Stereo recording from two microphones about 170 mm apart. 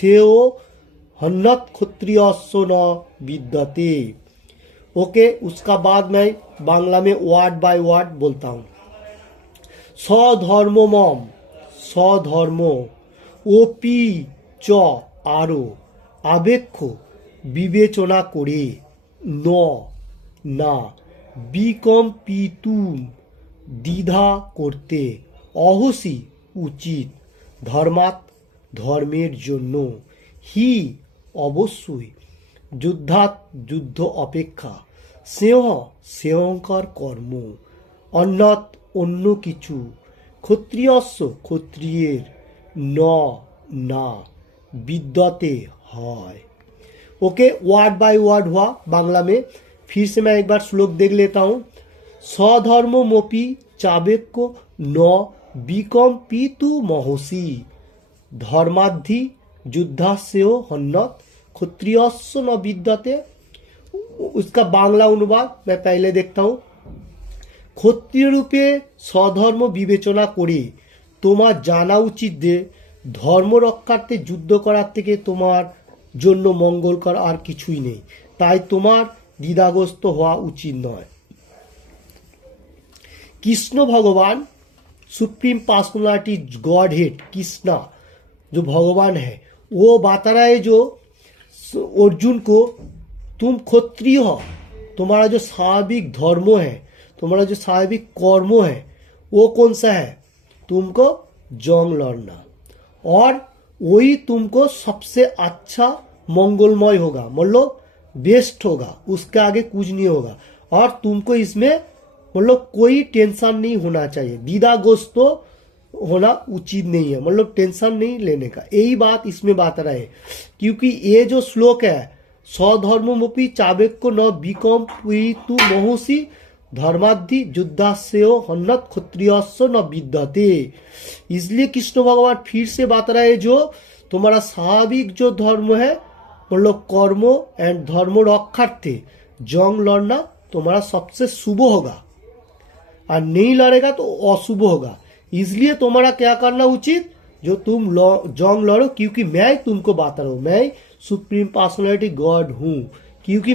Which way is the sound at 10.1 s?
40° left (ahead or behind).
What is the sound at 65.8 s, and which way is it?
Speech, 50° left (ahead or behind).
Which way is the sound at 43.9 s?
45° left (ahead or behind).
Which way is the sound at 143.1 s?
50° left (ahead or behind).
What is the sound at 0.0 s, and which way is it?
Speech, 45° left (ahead or behind).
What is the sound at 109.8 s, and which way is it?
Speech, 45° left (ahead or behind).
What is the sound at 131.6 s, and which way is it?
Speech, 45° left (ahead or behind).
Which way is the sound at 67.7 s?
45° left (ahead or behind).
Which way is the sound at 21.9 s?
45° left (ahead or behind).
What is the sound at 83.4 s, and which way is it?
Speech, 45° left (ahead or behind).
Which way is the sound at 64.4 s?
45° left (ahead or behind).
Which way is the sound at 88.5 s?
45° left (ahead or behind).